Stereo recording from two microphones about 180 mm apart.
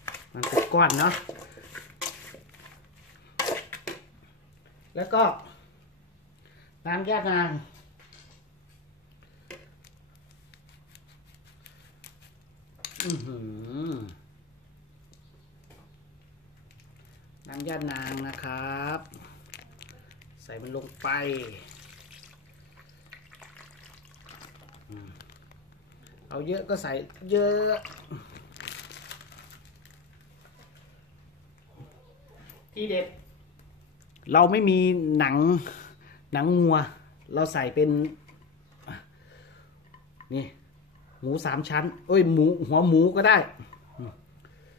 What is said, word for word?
มันเป็นก้อนเนาะแล้วก็น้ำย่านางอือหือน้ำย่านางนะครับใส่มันลงไปเอาเยอะก็ใส่เยอะที่เด็ดเราไม่มีหนังหนังงัวเราใส่เป็นนี่หมูสามชั้นเอ้ยหมูหัวหมูก็ได้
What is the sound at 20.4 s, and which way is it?
Speech, 75° left (ahead or behind).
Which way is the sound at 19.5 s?
70° left (ahead or behind).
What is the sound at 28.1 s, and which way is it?
Crumpling, 75° left (ahead or behind).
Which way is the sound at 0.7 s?
65° left (ahead or behind).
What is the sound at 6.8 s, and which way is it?
Speech, 60° left (ahead or behind).